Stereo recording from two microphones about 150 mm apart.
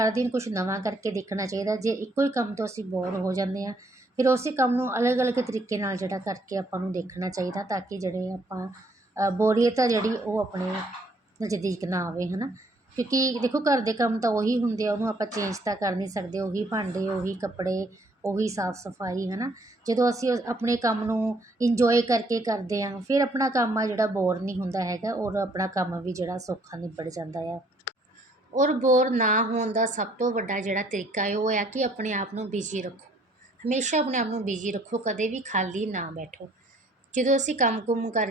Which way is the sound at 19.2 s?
20° right (ahead or behind).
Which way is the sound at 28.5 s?
55° right (ahead or behind).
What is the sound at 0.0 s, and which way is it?
A woman's voice, 20° right (ahead or behind).